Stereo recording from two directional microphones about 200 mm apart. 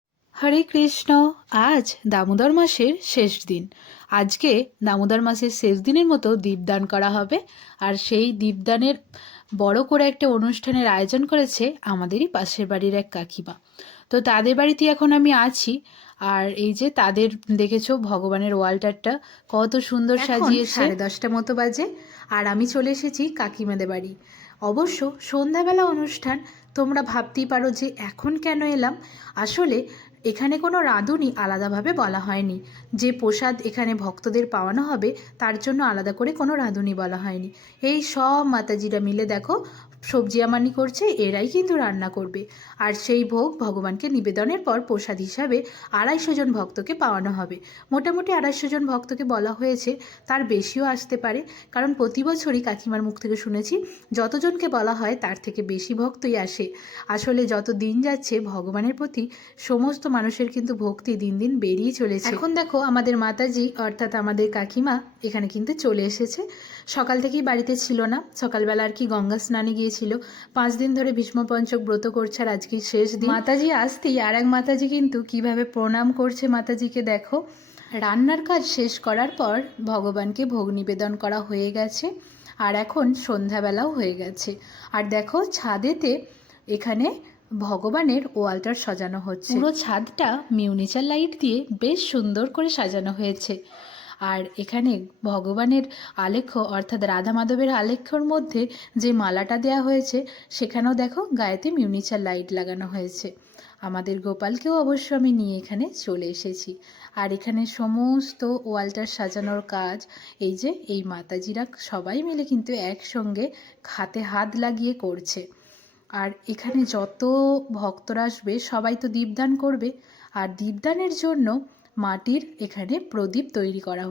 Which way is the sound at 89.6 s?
30° left (ahead or behind).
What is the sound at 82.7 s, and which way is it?
A woman's voice, 15° left (ahead or behind).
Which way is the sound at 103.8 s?
20° left (ahead or behind).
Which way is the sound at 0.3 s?
25° left (ahead or behind).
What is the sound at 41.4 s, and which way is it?
A woman's voice, 20° left (ahead or behind).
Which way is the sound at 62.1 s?
20° left (ahead or behind).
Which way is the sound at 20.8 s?
20° left (ahead or behind).